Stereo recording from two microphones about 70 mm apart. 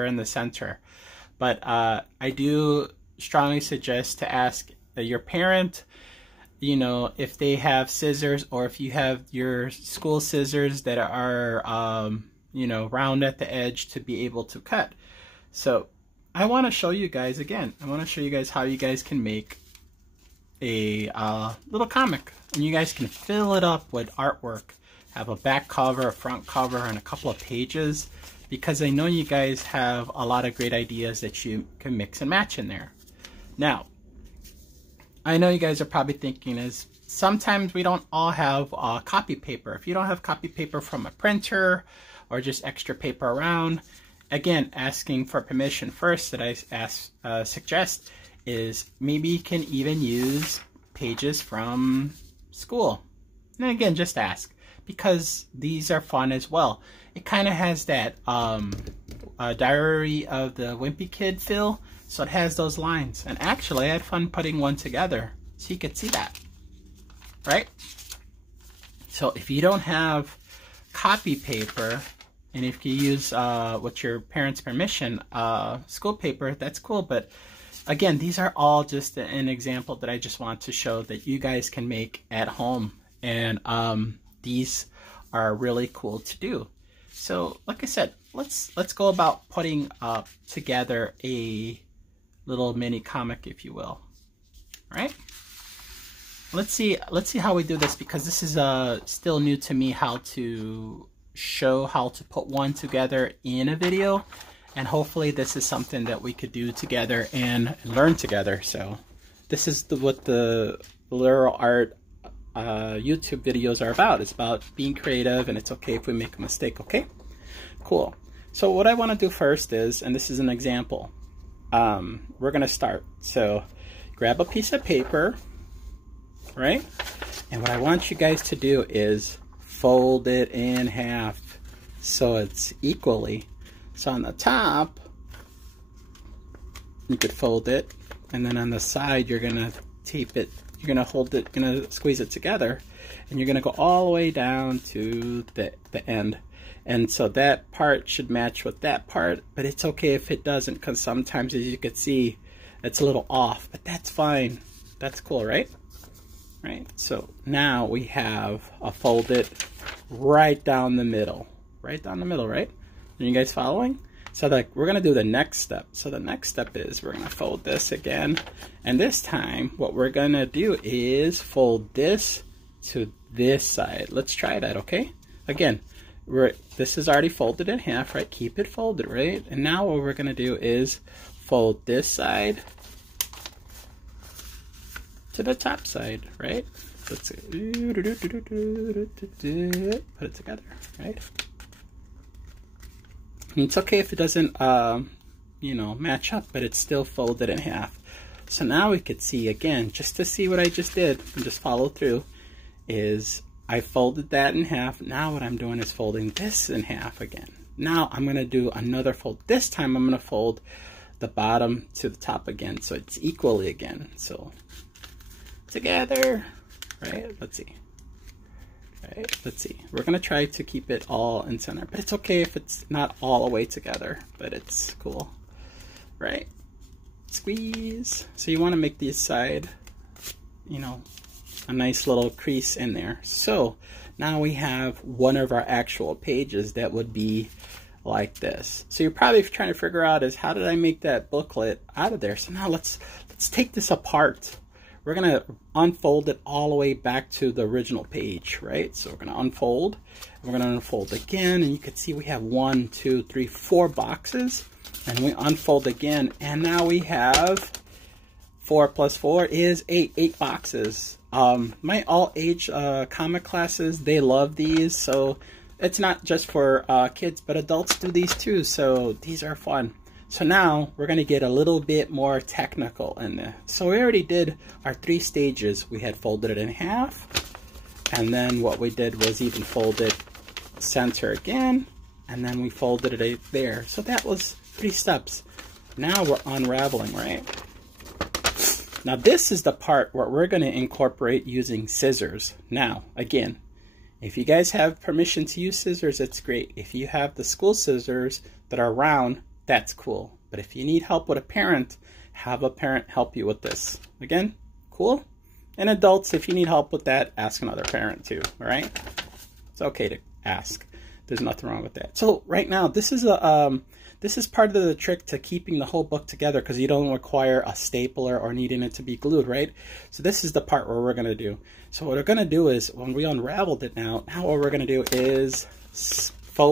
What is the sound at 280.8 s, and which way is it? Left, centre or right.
Speech, right.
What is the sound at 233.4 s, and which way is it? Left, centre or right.
Speech, right.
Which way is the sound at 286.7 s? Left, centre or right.
Right.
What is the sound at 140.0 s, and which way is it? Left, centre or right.
Speech, right.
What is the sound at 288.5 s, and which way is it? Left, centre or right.
Speech, right.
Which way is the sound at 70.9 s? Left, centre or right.
Centre.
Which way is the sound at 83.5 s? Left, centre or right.
Left.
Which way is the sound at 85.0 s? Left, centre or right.
Right.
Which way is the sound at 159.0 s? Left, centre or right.
Centre.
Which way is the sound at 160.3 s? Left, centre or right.
Right.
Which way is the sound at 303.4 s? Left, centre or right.
Right.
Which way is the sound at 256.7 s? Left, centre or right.
Right.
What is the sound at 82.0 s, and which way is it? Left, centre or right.
Speech, centre.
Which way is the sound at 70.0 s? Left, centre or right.
Centre.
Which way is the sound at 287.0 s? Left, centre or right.
Right.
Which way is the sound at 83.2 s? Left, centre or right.
Centre.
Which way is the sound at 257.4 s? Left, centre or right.
Right.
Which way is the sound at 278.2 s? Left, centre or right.
Right.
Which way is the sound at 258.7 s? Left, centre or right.
Right.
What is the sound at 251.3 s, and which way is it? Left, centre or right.
Speech, right.